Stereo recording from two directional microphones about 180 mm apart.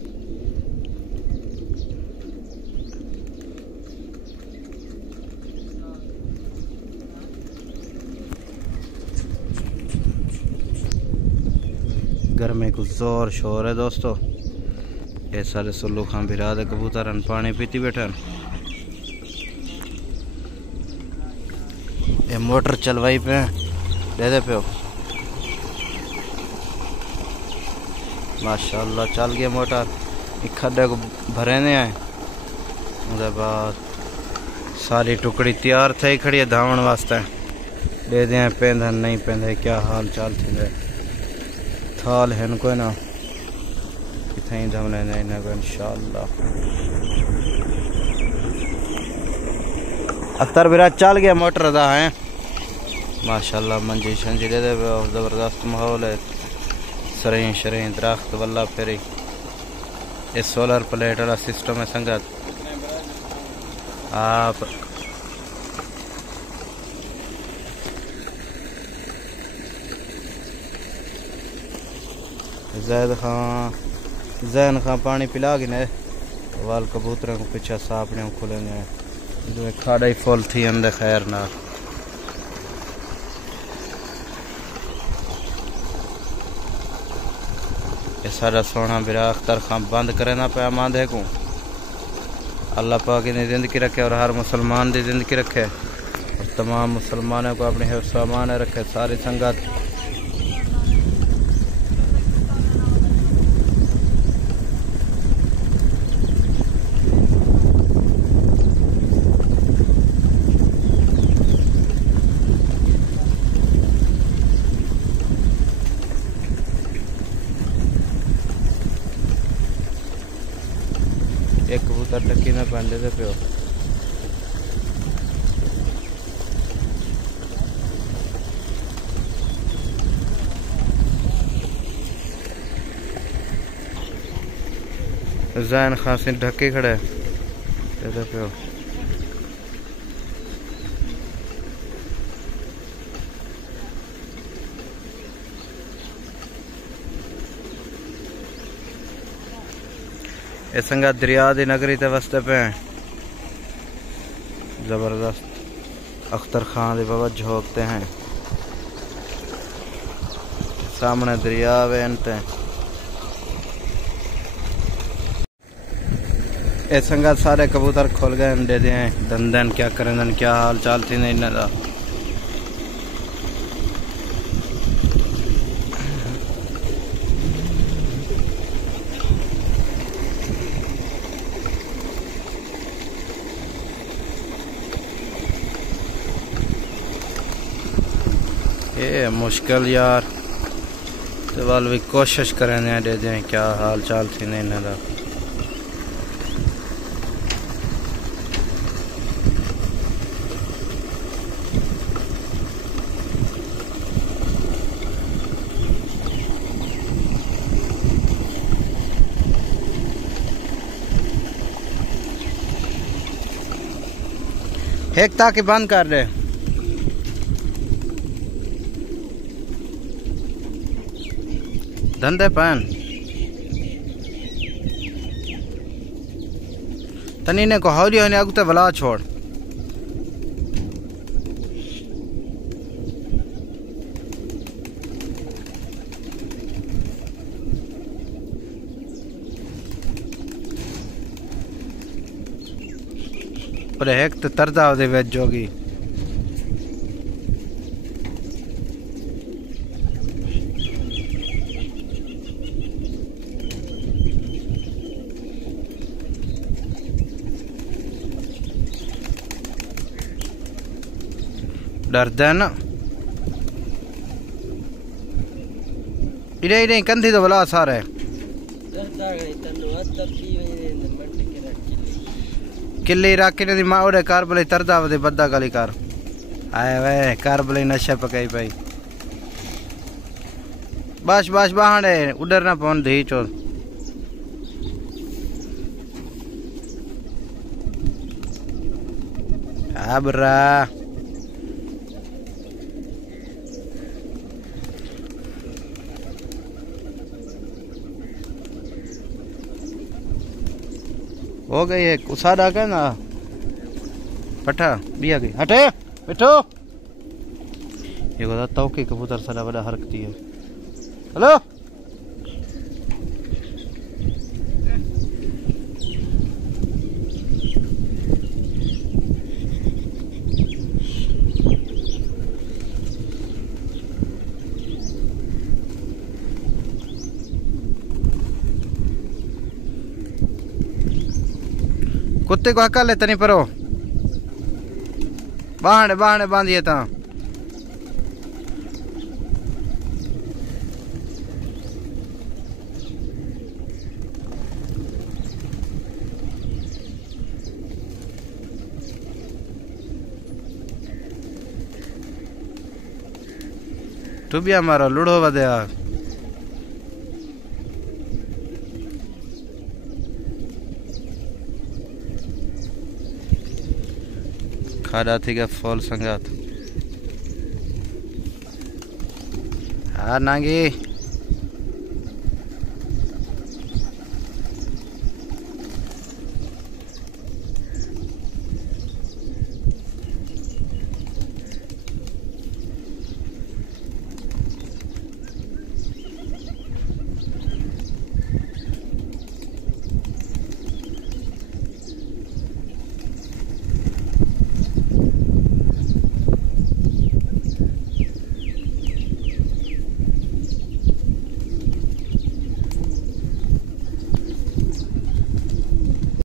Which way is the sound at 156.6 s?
5° left (ahead or behind).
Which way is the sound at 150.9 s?
5° right (ahead or behind).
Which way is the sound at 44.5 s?
Centre (ahead or behind).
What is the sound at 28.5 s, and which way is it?
Speech, 15° left (ahead or behind).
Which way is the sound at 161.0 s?
15° left (ahead or behind).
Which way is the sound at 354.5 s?
Centre (ahead or behind).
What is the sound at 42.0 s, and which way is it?
Speech, 5° right (ahead or behind).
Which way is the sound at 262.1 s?
Centre (ahead or behind).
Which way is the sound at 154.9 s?
5° left (ahead or behind).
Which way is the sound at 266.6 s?
Centre (ahead or behind).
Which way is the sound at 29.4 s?
5° right (ahead or behind).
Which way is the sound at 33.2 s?
5° right (ahead or behind).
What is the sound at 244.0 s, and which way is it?
Speech, centre (ahead or behind).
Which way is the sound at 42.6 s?
20° right (ahead or behind).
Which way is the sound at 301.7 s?
20° right (ahead or behind).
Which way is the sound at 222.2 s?
Centre (ahead or behind).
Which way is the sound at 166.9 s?
Centre (ahead or behind).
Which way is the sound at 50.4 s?
Centre (ahead or behind).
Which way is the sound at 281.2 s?
Centre (ahead or behind).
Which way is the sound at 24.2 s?
5° right (ahead or behind).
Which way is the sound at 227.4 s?
Centre (ahead or behind).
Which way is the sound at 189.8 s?
10° left (ahead or behind).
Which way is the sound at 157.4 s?
Centre (ahead or behind).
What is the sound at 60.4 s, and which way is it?
Speech, 5° right (ahead or behind).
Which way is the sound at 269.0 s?
55° right (ahead or behind).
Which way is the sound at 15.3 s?
5° right (ahead or behind).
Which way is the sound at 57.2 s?
10° right (ahead or behind).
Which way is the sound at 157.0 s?
20° left (ahead or behind).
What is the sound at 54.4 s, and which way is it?
Speech, 5° right (ahead or behind).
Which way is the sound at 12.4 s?
10° right (ahead or behind).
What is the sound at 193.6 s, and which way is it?
Speech, 20° left (ahead or behind).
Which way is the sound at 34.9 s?
5° right (ahead or behind).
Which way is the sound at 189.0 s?
10° left (ahead or behind).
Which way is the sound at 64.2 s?
5° right (ahead or behind).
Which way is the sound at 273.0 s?
Centre (ahead or behind).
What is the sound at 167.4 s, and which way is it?
Speech, centre (ahead or behind).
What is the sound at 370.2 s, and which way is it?
Speech, centre (ahead or behind).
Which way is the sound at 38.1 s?
10° right (ahead or behind).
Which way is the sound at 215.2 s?
20° right (ahead or behind).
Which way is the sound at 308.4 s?
20° right (ahead or behind).